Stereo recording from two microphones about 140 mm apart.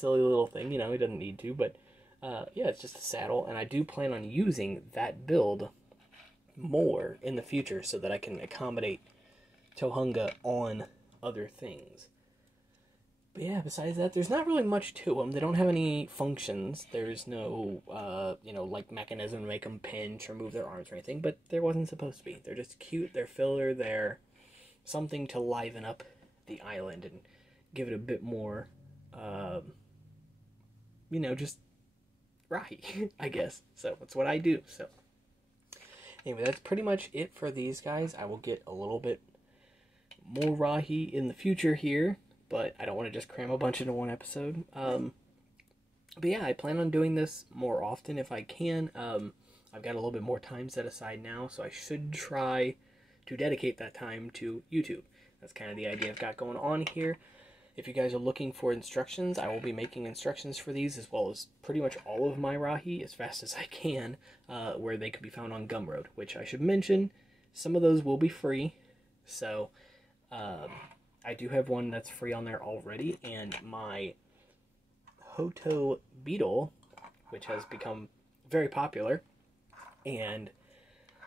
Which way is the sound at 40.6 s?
5° right (ahead or behind).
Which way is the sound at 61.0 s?
Centre (ahead or behind).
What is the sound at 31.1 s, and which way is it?
Speech, 5° right (ahead or behind).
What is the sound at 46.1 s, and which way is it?
Speech, centre (ahead or behind).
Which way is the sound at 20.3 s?
15° right (ahead or behind).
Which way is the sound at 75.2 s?
20° right (ahead or behind).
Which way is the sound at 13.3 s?
15° right (ahead or behind).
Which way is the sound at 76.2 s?
Centre (ahead or behind).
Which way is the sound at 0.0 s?
15° right (ahead or behind).